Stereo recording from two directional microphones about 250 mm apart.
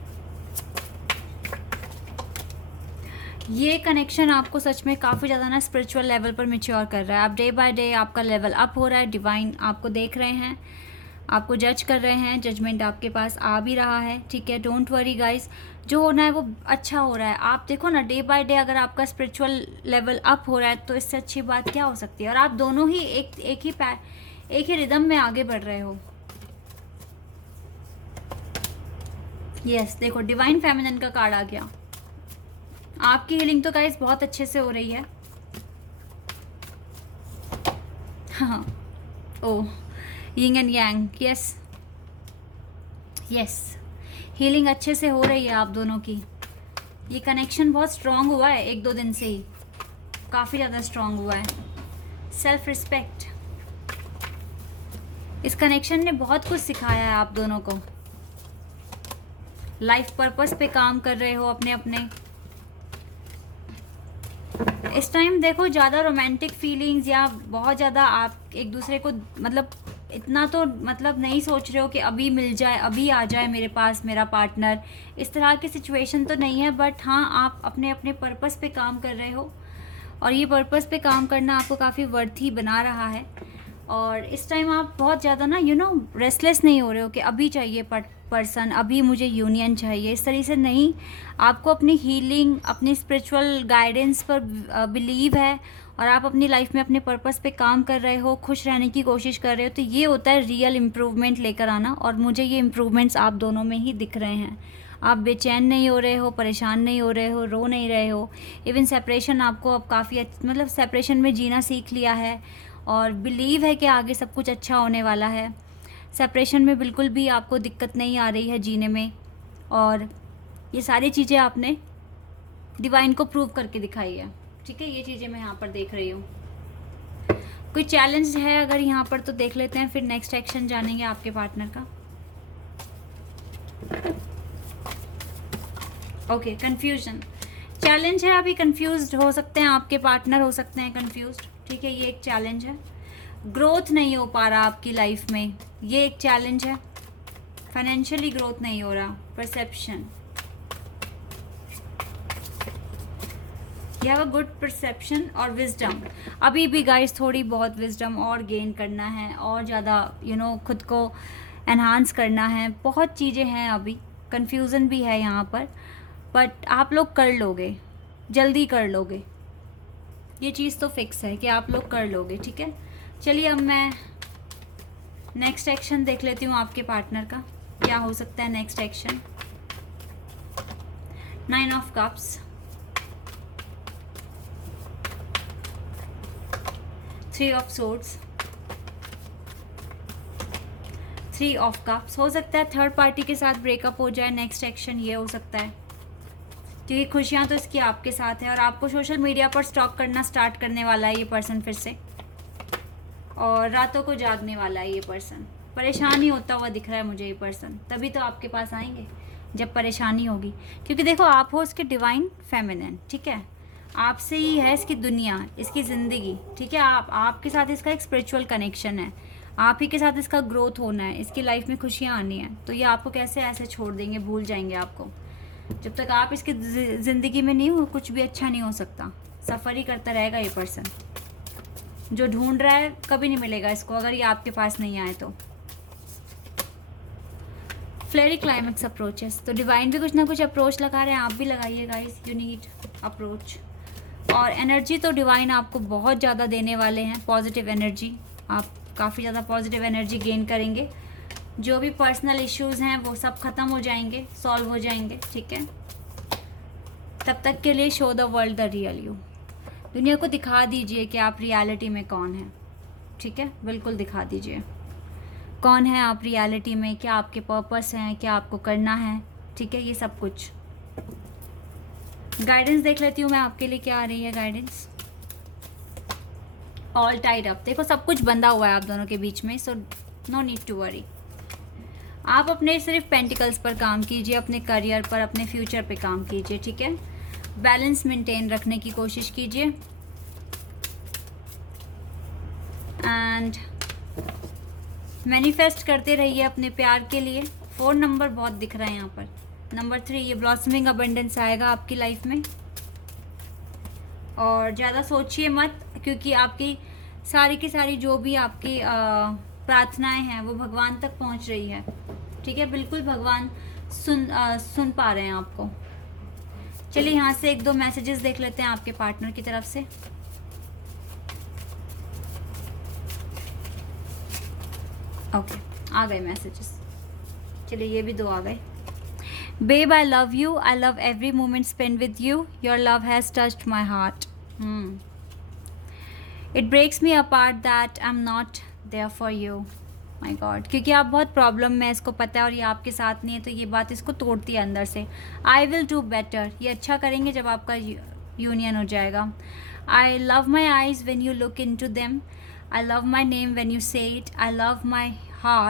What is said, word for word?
ये कनेक्शन आपको सच में काफ़ी ज़्यादा ना स्पिरिचुअल लेवल पर मैच्योर कर रहा है। आप डे बाय डे आपका लेवल अप हो रहा है। डिवाइन आपको देख रहे हैं, आपको जज कर रहे हैं, जजमेंट आपके पास आ भी रहा है, ठीक है। डोंट वरी गाइस, जो होना है वो अच्छा हो रहा है। आप देखो ना, डे बाय डे अगर आपका स्पिरिचुअल लेवल अप हो रहा है तो इससे अच्छी बात क्या हो सकती है। और आप दोनों ही एक एक ही पै एक ही रिदम में आगे बढ़ रहे हो। यस, देखो डिवाइन फेमिनिन का कार्ड आ गया। आपकी हीलिंग तो गाइस बहुत अच्छे से हो रही है। हाँ, ओ yin and yang, yes yes, healing अच्छे से हो रही है आप दोनों की। ये कनेक्शन बहुत स्ट्रांग हुआ है, एक दो दिन से ही काफ़ी ज़्यादा स्ट्रांग हुआ है। सेल्फ रिस्पेक्ट, इस कनेक्शन ने बहुत कुछ सिखाया है आप दोनों को। लाइफ पर्पस पे काम कर रहे हो अपने अपने। इस टाइम देखो ज़्यादा रोमांटिक फीलिंग्स या बहुत ज़्यादा आप एक दूसरे को मतलब इतना तो मतलब नहीं सोच रहे हो कि अभी मिल जाए, अभी आ जाए मेरे पास मेरा पार्टनर, इस तरह की सिचुएशन तो नहीं है। बट हाँ, आप अपने अपने पर्पस पे काम कर रहे हो और ये पर्पस पे काम करना आपको काफ़ी वर्थी बना रहा है। और इस टाइम आप बहुत ज़्यादा ना यू नो रेस्टलेस नहीं हो रहे हो कि अभी चाहिए पर्सन, अभी मुझे यूनियन चाहिए, इस तरीके से नहीं। आपको अपनी हीलिंग, अपनी स्पिरिचुअल गाइडेंस पर बिलीव है और आप अपनी लाइफ में अपने पर्पस पे काम कर रहे हो, खुश रहने की कोशिश कर रहे हो। तो ये होता है रियल इम्प्रूवमेंट लेकर आना। और मुझे ये इम्प्रूवमेंट्स आप दोनों में ही दिख रहे हैं। आप बेचैन नहीं हो रहे हो, परेशान नहीं हो रहे हो, रो नहीं रहे हो। इवन सेपरेशन आपको अब काफ़ी मतलब सेपरेशन में जीना सीख लिया है और बिलीव है कि आगे सब कुछ अच्छा होने वाला है। सेपरेशन में बिल्कुल भी आपको दिक्कत नहीं आ रही है जीने में। और ये सारी चीज़ें आपने डिवाइन को प्रूव करके दिखाई है, ठीक है। ये चीज़ें मैं यहाँ पर देख रही हूँ। कोई चैलेंज है अगर यहाँ पर तो देख लेते हैं, फिर नेक्स्ट एक्शन जानेंगे आपके पार्टनर का। ओके, कंफ्यूजन चैलेंज है। अभी कंफ्यूज्ड हो सकते हैं, आपके पार्टनर हो सकते हैं कंफ्यूज्ड, ठीक है। ये एक चैलेंज है। ग्रोथ नहीं हो पा रहा आपकी लाइफ में, ये एक चैलेंज है। फाइनेंशियली ग्रोथ नहीं हो रहा। परसेप्शन, यह गुड परसेप्शन और विजडम। अभी भी गाइस थोड़ी बहुत विजडम और गेन करना है और ज़्यादा यू नो खुद को एनहांस करना है। बहुत चीज़ें हैं, अभी कंफ्यूजन भी है यहाँ पर, बट आप लोग कर लोगे, जल्दी कर लोगे। ये चीज़ तो फिक्स है कि आप लोग कर लोगे, ठीक है। चलिए अब मैं नेक्स्ट एक्शन देख लेती हूँ आपके पार्टनर का, क्या हो सकता है next action. Nine of cups, three of swords, three of cups. हो सकता है थर्ड पार्टी के साथ ब्रेकअप हो जाए। नेक्स्ट एक्शन ये हो सकता है, क्योंकि खुशियाँ तो इसकी आपके साथ है और आपको सोशल मीडिया पर स्टॉक करना स्टार्ट करने वाला है ये पर्सन फिर से, और रातों को जागने वाला है ये पर्सन। परेशानी होता हुआ दिख रहा है मुझे ये पर्सन, तभी तो आपके पास आएंगे जब परेशानी होगी। क्योंकि देखो आप हो इसके डिवाइन फेमिनिन, ठीक है, आपसे ही है इसकी दुनिया, इसकी ज़िंदगी, ठीक है। आप आपके साथ इसका एक स्पिरिचुअल कनेक्शन है, आप ही के साथ इसका ग्रोथ होना है, इसकी लाइफ में खुशियाँ आनी है। तो ये आपको कैसे ऐसे छोड़ देंगे, भूल जाएंगे आपको। जब तक आप इसकी ज़िंदगी में नहीं हो कुछ भी अच्छा नहीं हो सकता, सफ़र ही करता रहेगा ये पर्सन। जो ढूंढ रहा है कभी नहीं मिलेगा इसको, अगर ये आपके पास नहीं आए तो। फ्लेरी क्लाइमेक्स अप्रोचेस, तो डिवाइन भी कुछ ना कुछ अप्रोच लगा रहे हैं, आप भी लगाइए गाइस, यू नीड अप्रोच। और एनर्जी तो डिवाइन आपको बहुत ज़्यादा देने वाले हैं, पॉजिटिव एनर्जी, आप काफ़ी ज़्यादा पॉजिटिव एनर्जी गेन करेंगे। जो भी पर्सनल इश्यूज़ हैं वो सब ख़त्म हो जाएंगे, सॉल्व हो जाएंगे, ठीक है। तब तक के लिए show the world the real you, दुनिया को दिखा दीजिए कि आप रियलिटी में कौन है, ठीक है, बिल्कुल दिखा दीजिए कौन है आप रियलिटी में, क्या आपके पर्पस हैं, क्या आपको करना है, ठीक है, ये सब कुछ। गाइडेंस देख लेती हूँ मैं आपके लिए क्या आ रही है गाइडेंस। ऑल टाइड अप, देखो सब कुछ बंधा हुआ है आप दोनों के बीच में, so no need to worry. आप अपने सिर्फ पेंटिकल्स पर काम कीजिए, अपने करियर पर, अपने फ्यूचर पे काम कीजिए, ठीक है। बैलेंस मेंटेन रखने की कोशिश कीजिए। एंड मैनिफेस्ट करते रहिए अपने प्यार के लिए। फोर नंबर बहुत दिख रहा है यहाँ पर, नंबर थ्री, ये ब्लॉसमिंग अबंडेंस आएगा आपकी लाइफ में। और ज़्यादा सोचिए मत, क्योंकि आपकी सारी की सारी जो भी आपकी प्रार्थनाएं हैं वो भगवान तक पहुँच रही है, ठीक है, बिल्कुल भगवान सुन आ, सुन पा रहे हैं आपको। चलिए यहाँ से एक दो मैसेजेस देख लेते हैं आपके पार्टनर की तरफ से। ओके, आ गए मैसेजेस, चलिए ये भी दो आ गए। Babe I love you, I love every moment spend with you, your love has touched my heart, it breaks me apart that I am not there for you, my God. क्योंकि आप बहुत problem में, इसको पता है, और ये आपके साथ नहीं है, तो ये बात इसको तोड़ती है अंदर से। आई विल डू बेटर, ये अच्छा करेंगे जब आपका यूनियन हो जाएगा। I love my eyes when you look into them, I love my name when you say it. I love my heart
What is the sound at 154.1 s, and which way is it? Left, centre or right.
A woman's voice, left.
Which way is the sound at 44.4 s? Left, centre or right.
Left.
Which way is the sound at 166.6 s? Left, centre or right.
Left.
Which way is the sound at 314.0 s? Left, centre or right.
Left.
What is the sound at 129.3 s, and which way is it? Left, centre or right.
Speech, left.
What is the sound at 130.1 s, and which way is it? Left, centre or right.
A woman's voice, left.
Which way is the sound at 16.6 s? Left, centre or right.
Left.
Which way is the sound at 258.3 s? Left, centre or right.
Left.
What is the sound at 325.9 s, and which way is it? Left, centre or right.
A woman's voice, left.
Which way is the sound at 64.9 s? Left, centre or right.
Left.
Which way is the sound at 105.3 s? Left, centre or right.
Left.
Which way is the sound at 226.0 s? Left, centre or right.
Left.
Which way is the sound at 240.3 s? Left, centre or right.
Left.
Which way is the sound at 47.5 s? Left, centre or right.
Left.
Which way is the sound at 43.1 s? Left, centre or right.
Left.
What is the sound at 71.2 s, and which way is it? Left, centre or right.
A woman's voice, left.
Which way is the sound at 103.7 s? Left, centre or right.
Left.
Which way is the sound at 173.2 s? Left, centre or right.
Left.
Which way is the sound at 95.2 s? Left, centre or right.
Left.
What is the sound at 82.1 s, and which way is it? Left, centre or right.
A woman's voice, left.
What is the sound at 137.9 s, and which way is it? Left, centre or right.
A woman's voice, left.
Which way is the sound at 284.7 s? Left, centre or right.
Left.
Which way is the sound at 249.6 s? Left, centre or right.
Left.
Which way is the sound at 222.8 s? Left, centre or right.
Left.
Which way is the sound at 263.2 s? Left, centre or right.
Left.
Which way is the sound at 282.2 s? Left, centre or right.
Left.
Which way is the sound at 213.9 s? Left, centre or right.
Left.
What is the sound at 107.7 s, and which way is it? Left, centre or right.
Speech, left.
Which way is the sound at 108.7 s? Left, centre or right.
Left.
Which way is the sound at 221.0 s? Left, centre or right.
Left.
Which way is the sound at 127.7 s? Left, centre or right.
Left.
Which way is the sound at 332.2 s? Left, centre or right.
Left.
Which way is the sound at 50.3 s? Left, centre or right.
Left.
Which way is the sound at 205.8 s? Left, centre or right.
Left.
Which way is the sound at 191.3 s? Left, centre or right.
Left.